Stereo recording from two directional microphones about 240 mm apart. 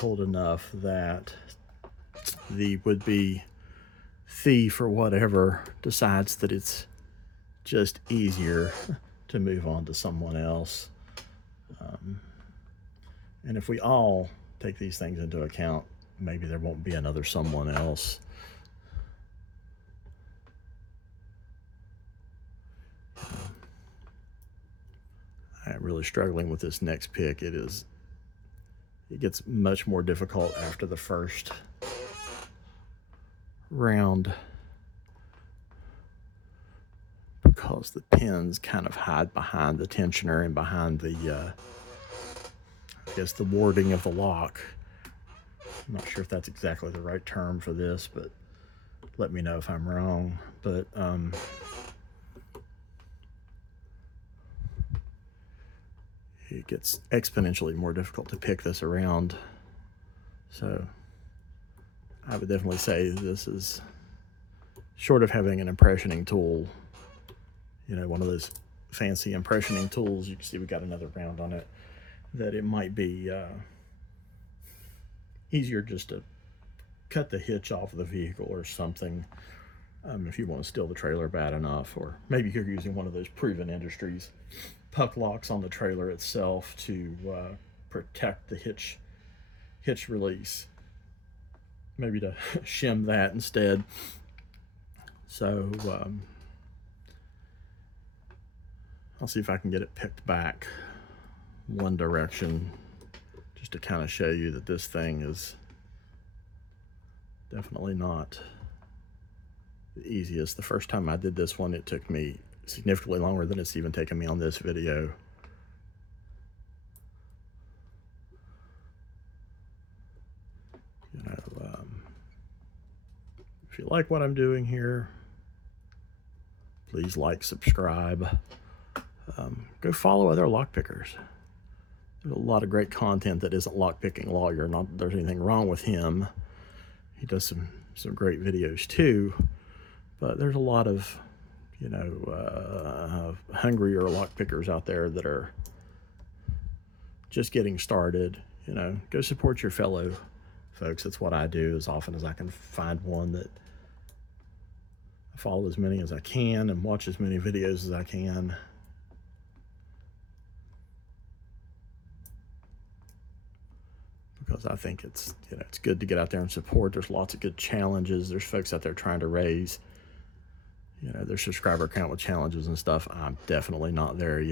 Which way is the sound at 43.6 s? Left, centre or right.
Left.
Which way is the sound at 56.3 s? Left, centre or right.
Left.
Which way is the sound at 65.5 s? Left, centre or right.
Left.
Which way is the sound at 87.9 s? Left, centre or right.
Left.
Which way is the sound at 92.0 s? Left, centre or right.
Left.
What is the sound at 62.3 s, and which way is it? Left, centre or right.
Speech, left.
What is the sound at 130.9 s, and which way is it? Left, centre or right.
Speech, left.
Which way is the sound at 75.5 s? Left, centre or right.
Left.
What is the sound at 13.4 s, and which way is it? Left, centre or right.
Speech, left.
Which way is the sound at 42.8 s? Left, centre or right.
Left.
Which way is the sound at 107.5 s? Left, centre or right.
Left.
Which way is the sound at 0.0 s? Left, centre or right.
Left.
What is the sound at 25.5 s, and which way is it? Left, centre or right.
Speech, left.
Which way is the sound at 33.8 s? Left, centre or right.
Left.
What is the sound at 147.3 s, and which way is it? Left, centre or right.
Speech, left.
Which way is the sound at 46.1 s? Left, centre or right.
Left.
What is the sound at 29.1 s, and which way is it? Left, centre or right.
Speech, left.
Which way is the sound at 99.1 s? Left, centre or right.
Left.